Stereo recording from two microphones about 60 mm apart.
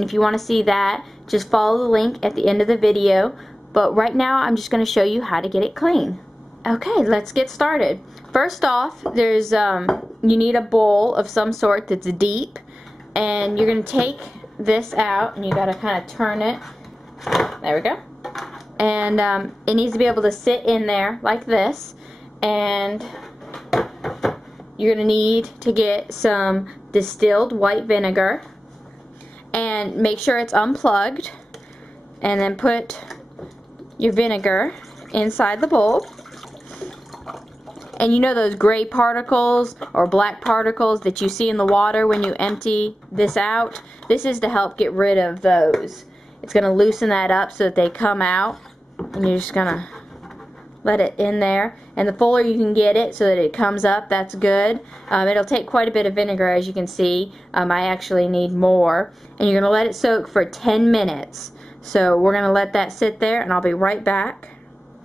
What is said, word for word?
If you want to see that, just follow the link at the end of the video. But right now, I'm just going to show you how to get it clean. Okay, let's get started. First off, there's um, you need a bowl of some sort that's deep, and you're going to take this out, and you got to kind of turn it. There we go. And um, it needs to be able to sit in there like this, and you're going to need to get some distilled white vinegar, and make sure it's unplugged, and then put your vinegar inside the bowl. And you know those gray particles or black particles that you see in the water when you empty this out? This is to help get rid of those. It's going to loosen that up so that they come out, and you're just going to let it in there. And the fuller you can get it so that it comes up, that's good. Um, it'll take quite a bit of vinegar, as you can see. Um, I actually need more. And you're going to let it soak for ten minutes. So we're going to let that sit there, and I'll be right back.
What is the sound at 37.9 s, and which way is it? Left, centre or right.
Speech, left.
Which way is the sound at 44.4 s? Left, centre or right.
Centre.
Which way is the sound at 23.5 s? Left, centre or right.
Centre.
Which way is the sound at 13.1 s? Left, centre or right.
Centre.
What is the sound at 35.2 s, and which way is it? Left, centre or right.
A woman's voice, left.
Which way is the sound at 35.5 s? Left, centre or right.
Centre.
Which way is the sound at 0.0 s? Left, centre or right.
Centre.